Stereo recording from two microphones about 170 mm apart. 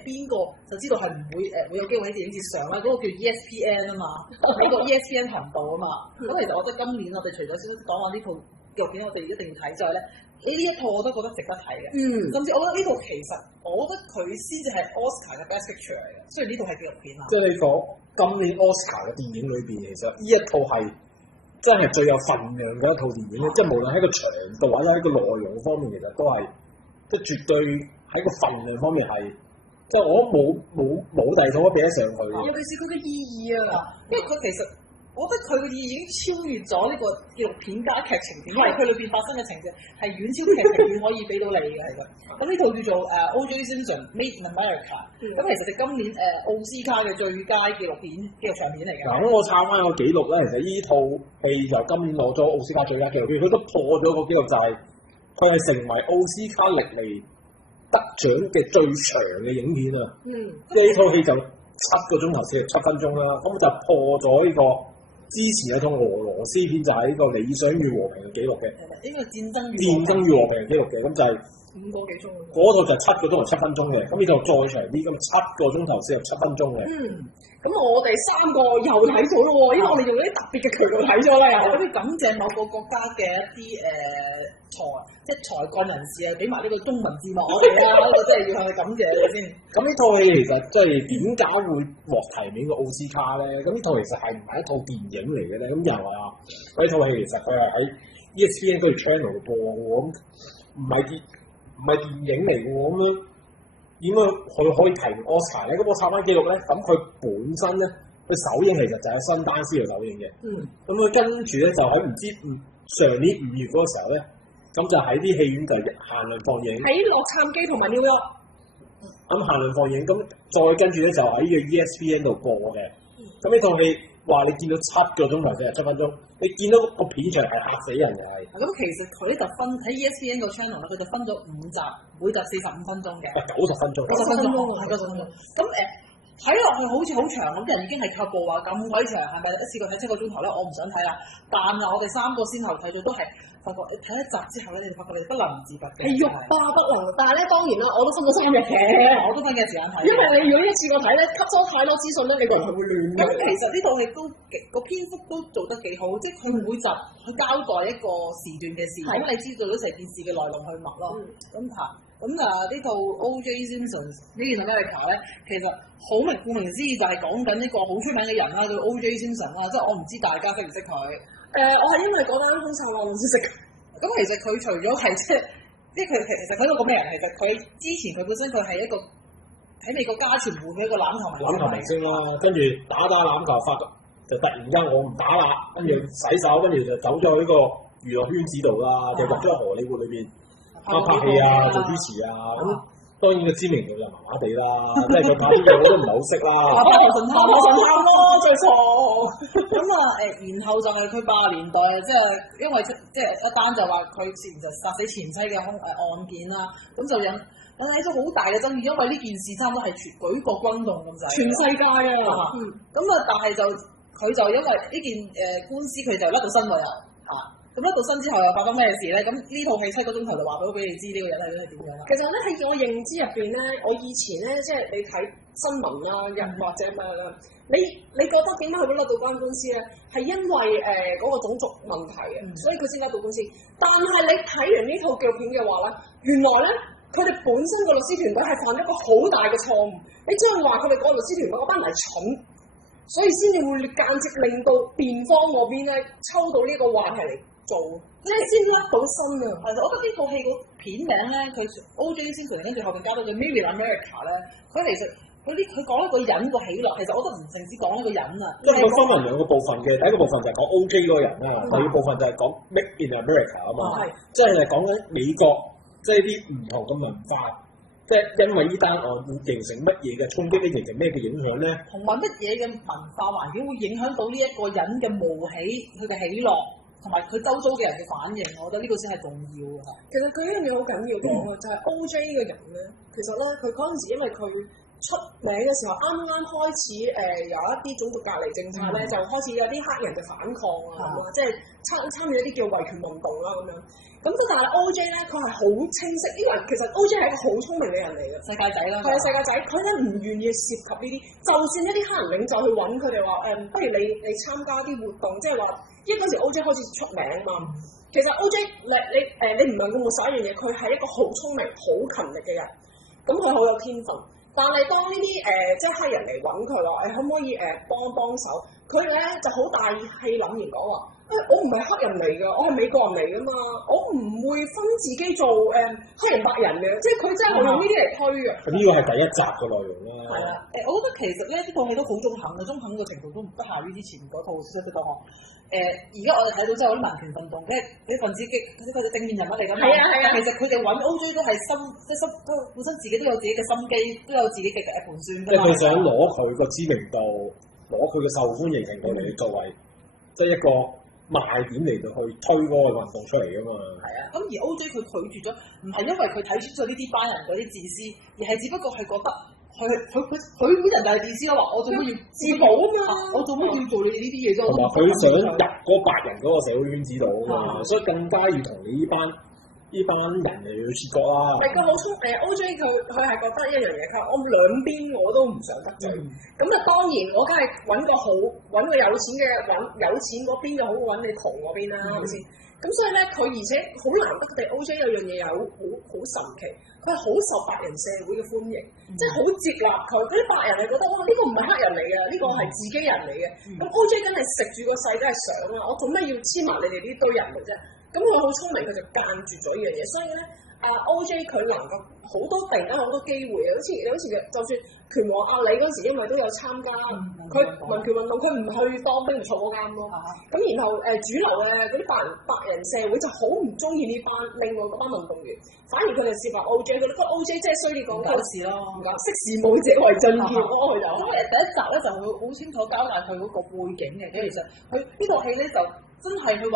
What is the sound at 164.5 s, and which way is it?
Speech, 60° right (ahead or behind).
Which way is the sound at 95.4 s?
Centre (ahead or behind).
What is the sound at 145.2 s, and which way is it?
Speech, 40° right (ahead or behind).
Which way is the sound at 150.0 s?
40° right (ahead or behind).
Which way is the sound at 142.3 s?
Centre (ahead or behind).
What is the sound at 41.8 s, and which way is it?
A woman's voice, 35° right (ahead or behind).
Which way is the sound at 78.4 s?
40° right (ahead or behind).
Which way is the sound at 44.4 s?
45° right (ahead or behind).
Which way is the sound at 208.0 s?
Centre (ahead or behind).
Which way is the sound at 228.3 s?
50° right (ahead or behind).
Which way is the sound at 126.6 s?
Centre (ahead or behind).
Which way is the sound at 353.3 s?
40° left (ahead or behind).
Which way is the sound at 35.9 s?
Centre (ahead or behind).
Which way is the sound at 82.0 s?
Centre (ahead or behind).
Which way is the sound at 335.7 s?
Centre (ahead or behind).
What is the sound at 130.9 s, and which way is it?
Speech, 40° right (ahead or behind).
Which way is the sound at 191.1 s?
Centre (ahead or behind).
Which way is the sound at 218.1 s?
Centre (ahead or behind).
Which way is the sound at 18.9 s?
40° left (ahead or behind).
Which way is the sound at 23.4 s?
35° left (ahead or behind).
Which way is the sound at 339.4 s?
40° right (ahead or behind).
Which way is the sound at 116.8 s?
45° right (ahead or behind).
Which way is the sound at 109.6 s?
Centre (ahead or behind).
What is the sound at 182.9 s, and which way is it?
A man's voice, 40° left (ahead or behind).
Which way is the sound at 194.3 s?
45° left (ahead or behind).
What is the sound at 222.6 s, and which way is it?
A woman's voice, 45° right (ahead or behind).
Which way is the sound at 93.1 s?
30° left (ahead or behind).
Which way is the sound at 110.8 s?
40° left (ahead or behind).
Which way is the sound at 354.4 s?
Centre (ahead or behind).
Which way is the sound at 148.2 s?
40° right (ahead or behind).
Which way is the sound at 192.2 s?
40° left (ahead or behind).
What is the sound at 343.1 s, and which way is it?
A woman's voice, centre (ahead or behind).